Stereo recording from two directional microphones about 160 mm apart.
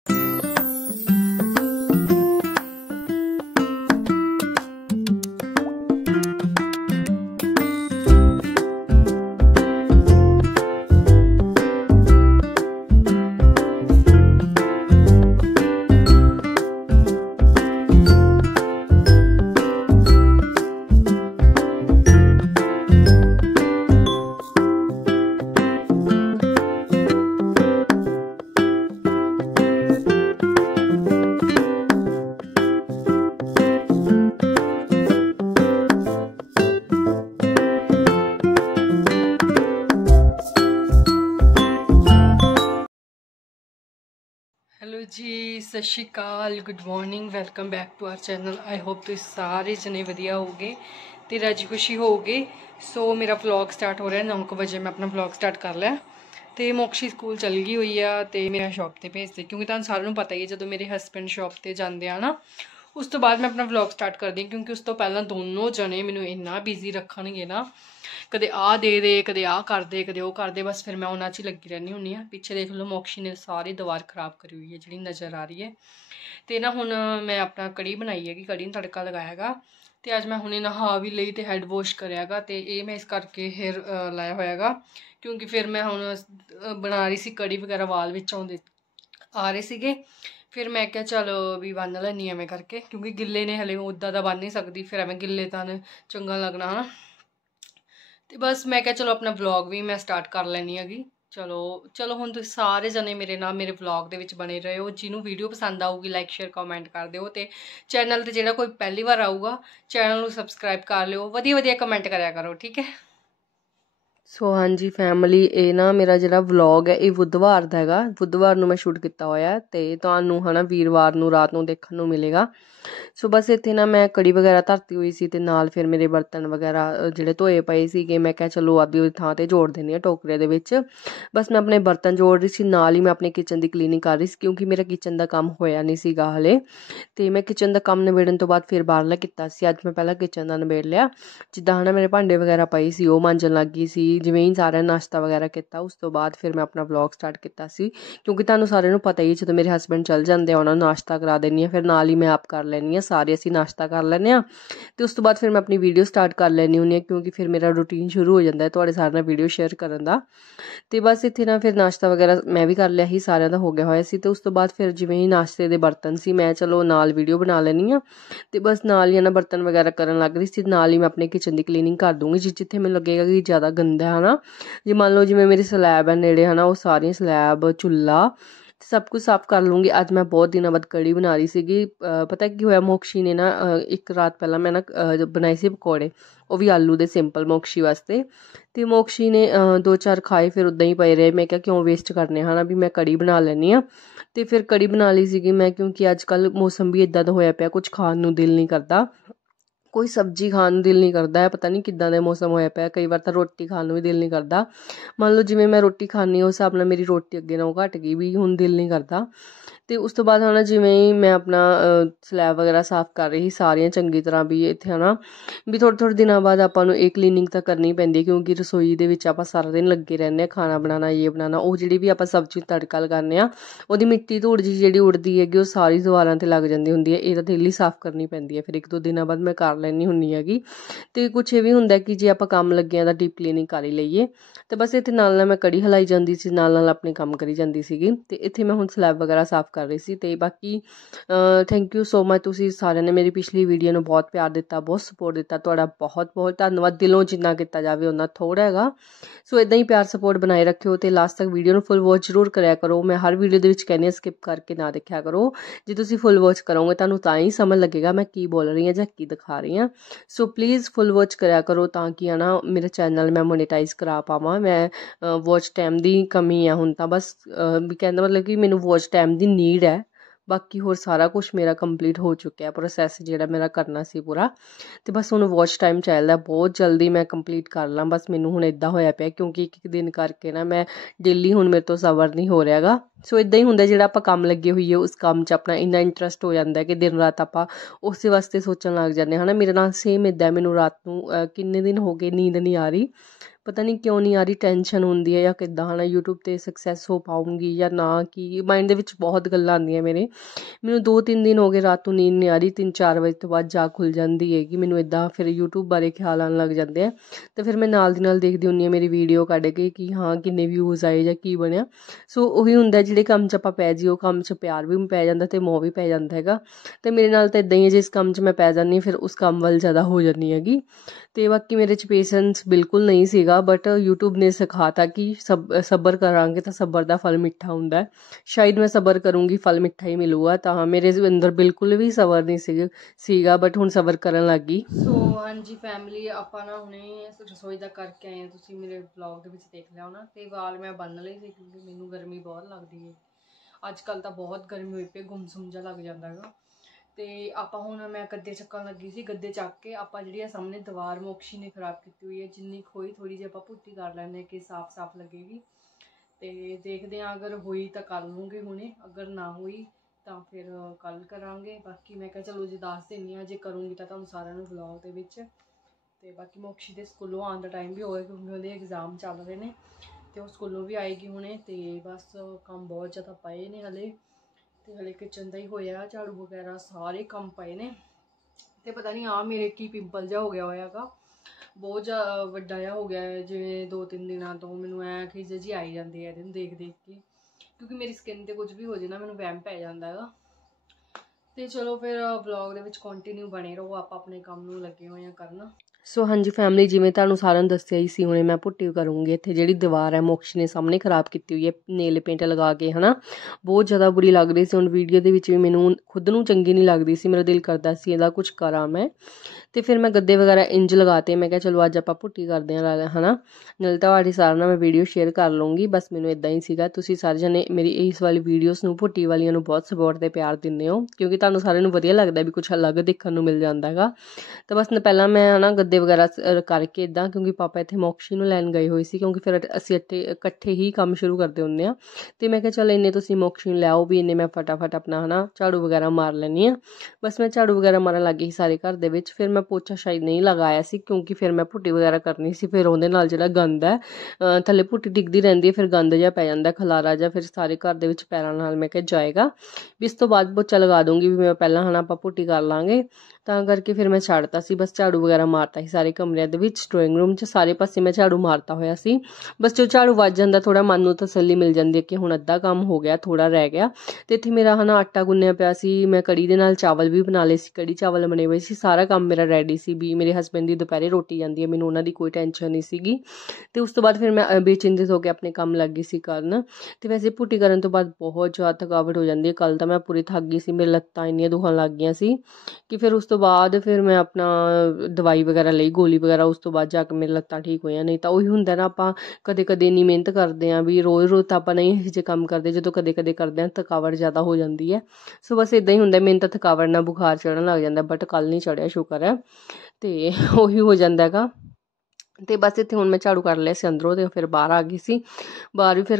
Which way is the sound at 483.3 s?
25° left (ahead or behind).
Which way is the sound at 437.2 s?
25° left (ahead or behind).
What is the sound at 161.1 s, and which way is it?
Speech, 25° left (ahead or behind).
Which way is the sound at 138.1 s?
30° left (ahead or behind).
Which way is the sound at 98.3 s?
Centre (ahead or behind).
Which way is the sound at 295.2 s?
25° left (ahead or behind).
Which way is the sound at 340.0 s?
5° right (ahead or behind).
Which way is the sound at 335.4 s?
5° right (ahead or behind).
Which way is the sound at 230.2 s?
30° left (ahead or behind).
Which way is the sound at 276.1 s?
25° left (ahead or behind).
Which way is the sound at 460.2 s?
25° left (ahead or behind).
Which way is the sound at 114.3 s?
20° left (ahead or behind).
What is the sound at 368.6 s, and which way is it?
Speech, 10° right (ahead or behind).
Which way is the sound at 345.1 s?
5° right (ahead or behind).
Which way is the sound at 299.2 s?
25° left (ahead or behind).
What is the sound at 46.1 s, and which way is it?
A woman's voice, 5° right (ahead or behind).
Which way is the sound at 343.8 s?
5° right (ahead or behind).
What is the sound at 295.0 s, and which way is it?
Speech, 10° left (ahead or behind).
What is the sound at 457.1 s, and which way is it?
Speech, 10° left (ahead or behind).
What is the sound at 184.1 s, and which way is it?
Speech, 30° left (ahead or behind).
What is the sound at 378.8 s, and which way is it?
Speech, 15° right (ahead or behind).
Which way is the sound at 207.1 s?
25° left (ahead or behind).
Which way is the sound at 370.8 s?
5° right (ahead or behind).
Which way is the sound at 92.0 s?
Centre (ahead or behind).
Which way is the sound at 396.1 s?
25° left (ahead or behind).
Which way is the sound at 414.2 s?
25° left (ahead or behind).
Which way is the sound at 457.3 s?
25° left (ahead or behind).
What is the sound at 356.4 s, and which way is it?
Speech, 10° right (ahead or behind).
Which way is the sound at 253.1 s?
25° left (ahead or behind).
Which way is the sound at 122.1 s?
30° left (ahead or behind).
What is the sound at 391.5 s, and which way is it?
Speech, centre (ahead or behind).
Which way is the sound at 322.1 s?
25° left (ahead or behind).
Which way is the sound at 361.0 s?
10° right (ahead or behind).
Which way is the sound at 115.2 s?
25° left (ahead or behind).